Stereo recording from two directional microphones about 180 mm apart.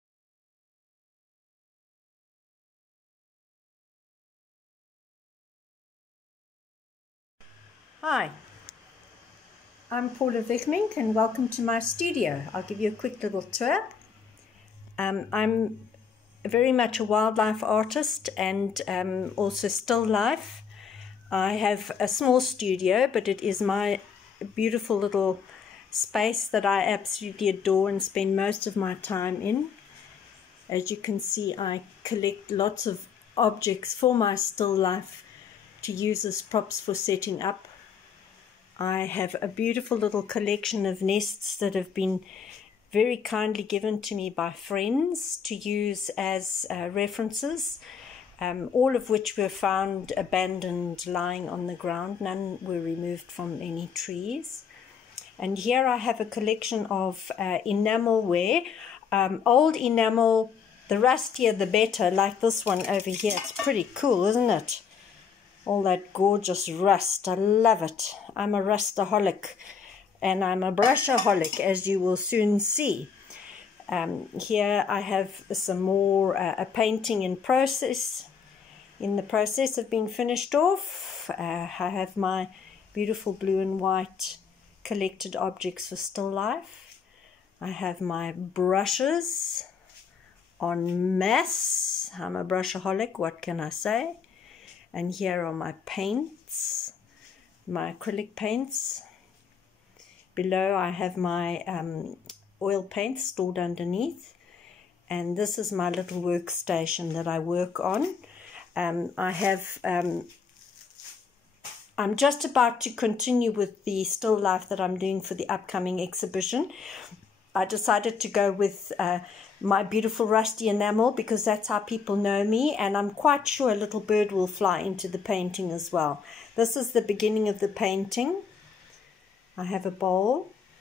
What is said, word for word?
Hi, I'm Paula Wigmink and welcome to my studio. I'll give you a quick little tour. Um, I'm very much a wildlife artist and um, also still life. I have a small studio, but it is my beautiful little space that I absolutely adore and spend most of my time in. As you can see, I collect lots of objects for my still life to use as props for setting up. I have a beautiful little collection of nests that have been very kindly given to me by friends to use as uh, references, um, all of which were found abandoned, lying on the ground. None were removed from any trees. And here I have a collection of uh, enamelware, um, old enamel, the rustier the better, like this one over here. It's pretty cool, isn't it? All that gorgeous rust. I love it. I'm a rustaholic and I'm a brushaholic, as you will soon see. Um, here I have some more, uh, a painting in process, in the process of being finished off. Uh, I have my beautiful blue and white collected objects for still life. I have my brushes en masse. I'm a brushaholic, what can I say? And here are my paints, my acrylic paints. Below I have my um, oil paints stored underneath. And this is my little workstation that I work on. Um, I have, um, I'm just about to continue with the still life that I'm doing for the upcoming exhibition. I decided to go with uh, my beautiful rusty enamel because that's how people know me, and I'm quite sure a little bird will fly into the painting as well. This is the beginning of the painting. I have a bowl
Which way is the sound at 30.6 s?
20° left (ahead or behind).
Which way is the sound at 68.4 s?
5° right (ahead or behind).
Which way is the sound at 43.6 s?
Centre (ahead or behind).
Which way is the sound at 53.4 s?
Centre (ahead or behind).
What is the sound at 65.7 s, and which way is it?
Speech, 5° left (ahead or behind).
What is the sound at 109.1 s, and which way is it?
Speech, 10° right (ahead or behind).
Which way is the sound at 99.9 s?
5° left (ahead or behind).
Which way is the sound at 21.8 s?
Centre (ahead or behind).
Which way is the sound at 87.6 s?
Centre (ahead or behind).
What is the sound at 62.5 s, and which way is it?
Speech, 10° right (ahead or behind).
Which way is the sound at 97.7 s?
5° left (ahead or behind).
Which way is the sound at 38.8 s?
15° left (ahead or behind).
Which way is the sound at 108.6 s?
10° right (ahead or behind).